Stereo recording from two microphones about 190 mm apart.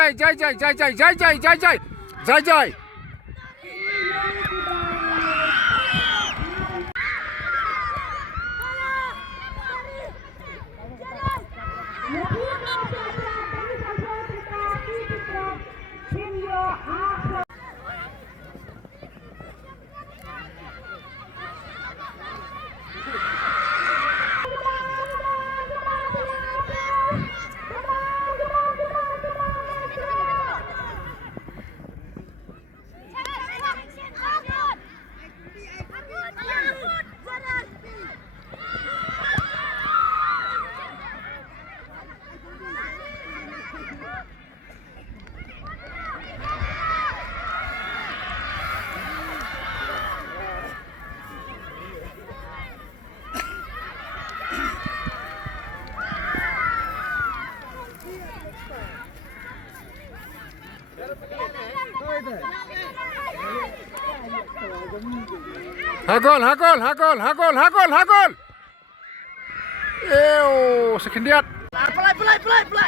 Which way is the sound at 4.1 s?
35° right (ahead or behind).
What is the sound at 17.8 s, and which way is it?
Vehicle, 30° right (ahead or behind).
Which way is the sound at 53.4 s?
45° right (ahead or behind).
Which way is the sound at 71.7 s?
75° right (ahead or behind).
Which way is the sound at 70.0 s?
Centre (ahead or behind).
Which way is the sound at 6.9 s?
Centre (ahead or behind).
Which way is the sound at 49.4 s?
Centre (ahead or behind).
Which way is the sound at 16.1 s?
15° right (ahead or behind).